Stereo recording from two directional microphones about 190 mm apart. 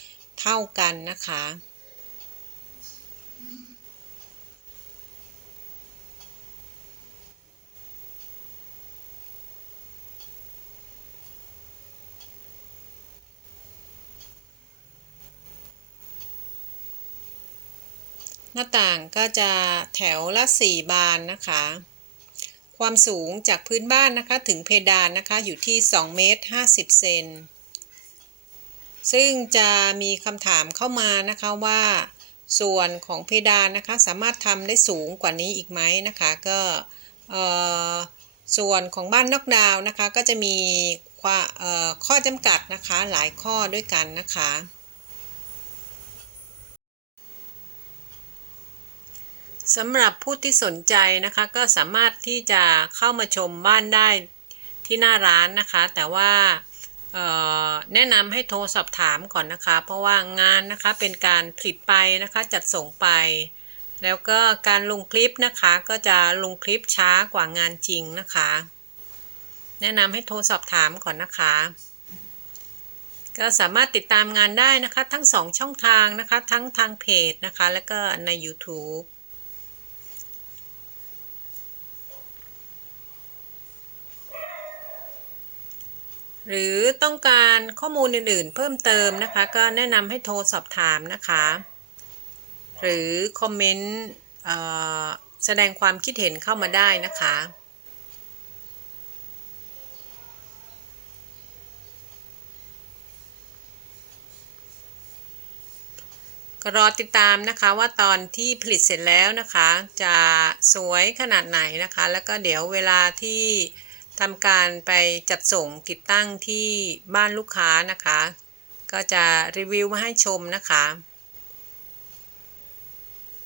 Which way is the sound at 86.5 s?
20° right (ahead or behind).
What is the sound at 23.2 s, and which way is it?
Speech, 15° right (ahead or behind).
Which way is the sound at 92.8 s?
15° right (ahead or behind).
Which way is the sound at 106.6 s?
20° right (ahead or behind).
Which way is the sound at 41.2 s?
20° right (ahead or behind).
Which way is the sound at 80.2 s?
10° right (ahead or behind).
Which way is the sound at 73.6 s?
20° right (ahead or behind).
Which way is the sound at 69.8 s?
20° right (ahead or behind).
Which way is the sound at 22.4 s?
20° right (ahead or behind).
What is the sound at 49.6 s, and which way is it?
Speech, 25° right (ahead or behind).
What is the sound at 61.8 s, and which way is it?
A woman's voice, 20° right (ahead or behind).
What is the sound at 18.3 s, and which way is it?
Speech, 20° right (ahead or behind).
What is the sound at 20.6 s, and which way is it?
Speech, 20° right (ahead or behind).